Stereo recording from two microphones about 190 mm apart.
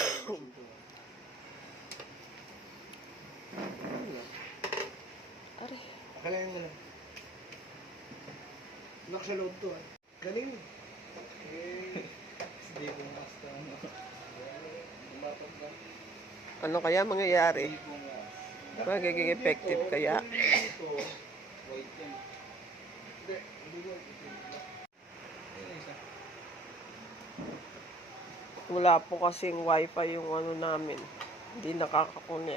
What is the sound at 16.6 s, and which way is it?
Speech, 15° left (ahead or behind).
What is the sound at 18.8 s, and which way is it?
Speech, 10° left (ahead or behind).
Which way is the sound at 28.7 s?
35° left (ahead or behind).